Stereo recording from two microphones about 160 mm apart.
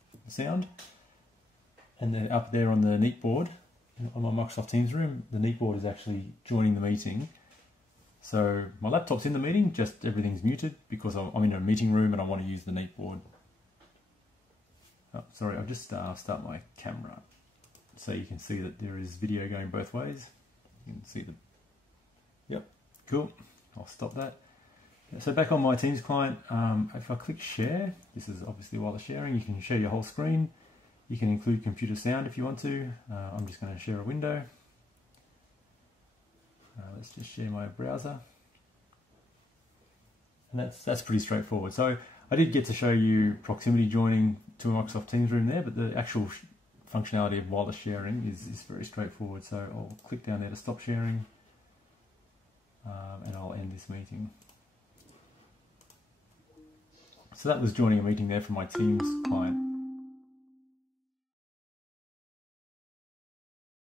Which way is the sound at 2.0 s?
45° left (ahead or behind).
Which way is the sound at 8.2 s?
55° left (ahead or behind).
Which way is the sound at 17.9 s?
55° left (ahead or behind).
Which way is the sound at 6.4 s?
50° left (ahead or behind).